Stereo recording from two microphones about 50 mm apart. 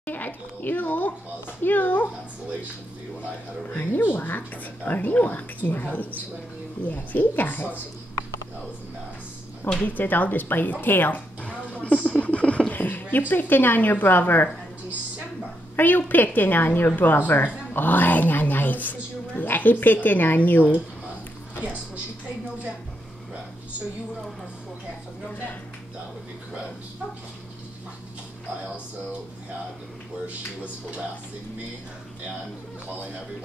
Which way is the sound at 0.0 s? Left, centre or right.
Left.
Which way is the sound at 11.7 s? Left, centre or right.
Left.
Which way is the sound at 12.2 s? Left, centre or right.
Left.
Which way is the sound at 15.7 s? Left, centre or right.
Left.